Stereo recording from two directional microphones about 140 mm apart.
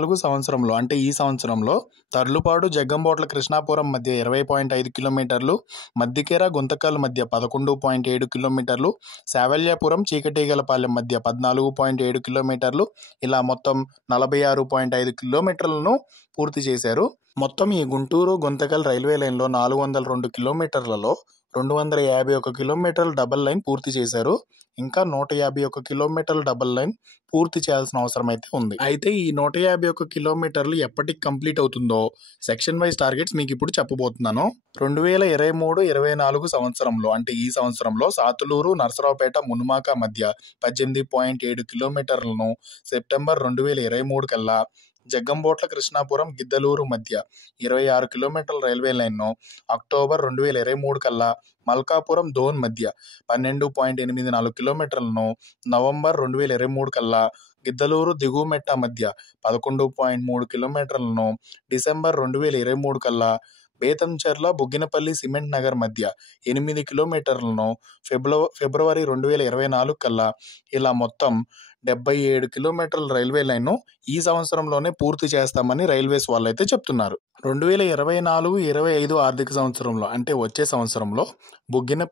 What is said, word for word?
నాలుగు సంవత్సరంలో అంటే ఈ సంవత్సరంలో తర్లుపాడు జగ్గంబోట్ల కృష్ణాపురం మధ్య ఇరవై పాయింట్ ఐదు కిలోమీటర్లు, మద్దికేర గుంతకల్ మధ్య పదకొండు పాయింట్ ఏడు కిలోమీటర్లు, శావల్యాపురం చీకటీగలపాలెం మధ్య పద్నాలుగు పాయింట్ ఏడు కిలోమీటర్లు, ఇలా మొత్తం నలభై ఆరు పాయింట్ ఐదు కిలోమీటర్లను పూర్తి చేశారు. మొత్తం ఈ గుంటూరు గుంతకల్ రైల్వే లైన్లో నాలుగు వందల రెండు కిలోమీటర్లలో రెండు వందల యాభై ఒక కిలోమీటర్ల డబల్ లైన్ పూర్తి చేశారు. ఇంకా నూట యాభై ఒక కిలోమీటర్ల డబల్ లైన్ పూర్తి చేయాల్సిన అవసరం అయితే ఉంది. అయితే ఈ నూట యాభై ఒక కిలోమీటర్లు ఎప్పటికి కంప్లీట్ అవుతుందో సెక్షన్ వైజ్ టార్గెట్స్ మీకు ఇప్పుడు చెప్పబోతున్నాను. రెండు వేల ఇరవై మూడు ఇరవై నాలుగు సంవత్సరంలో అంటే ఈ సంవత్సరంలో సాతులూరు నరసరావుపేట మునుమాక మధ్య పద్దెనిమిది పాయింట్ ఏడు కిలోమీటర్లను, సెప్టెంబర్ రెండు వేల ఇరవై మూడు కల్లా జగ్గంబోట్ల కృష్ణాపురం గిద్దలూరు మధ్య ఇరవై ఆరు కిలోమీటర్ల రైల్వే లైన్ను, అక్టోబర్ రెండు వేల ఇరవై మూడు కల్లా మల్కాపురం ధోన్ మధ్య పన్నెండు పాయింట్ ఎనిమిది నాలుగు కిలోమీటర్లను, నవంబర్ రెండు వేల ఇరవై మూడు కల్లా గిద్దలూరు దిగుమెట్ట మధ్య పదకొండు పాయింట్ మూడు కిలోమీటర్లను, డిసెంబర్ రెండు వేల ఇరవై మూడు కల్లా బేతంచెర్ల బుగ్గినపల్లి సిమెంట్ నగర్ మధ్య ఎనిమిది కిలోమీటర్లను, ఫిబ్రవ ఫిబ్రవరి రెండు వేల ఇరవై నాలుగు కల్లా ఇలా మొత్తం డెబ్బై ఏడు కిలోమీటర్ల రైల్వే లైన్ను ఈ సంవత్సరంలోనే పూర్తి చేస్తామని రైల్వేస్ వాళ్ళు అయితే చెప్తున్నారు. రెండు వేల ఇరవై నాలుగు ఇరవై ఐదు ఆర్థిక సంవత్సరంలో అంటే వచ్చే సంవత్సరంలో బుగ్గిన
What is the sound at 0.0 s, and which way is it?
A man's voice, 50° left (ahead or behind).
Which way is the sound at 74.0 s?
45° left (ahead or behind).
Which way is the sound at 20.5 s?
30° left (ahead or behind).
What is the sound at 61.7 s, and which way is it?
Speech, 40° left (ahead or behind).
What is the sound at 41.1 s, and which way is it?
Speech, 40° left (ahead or behind).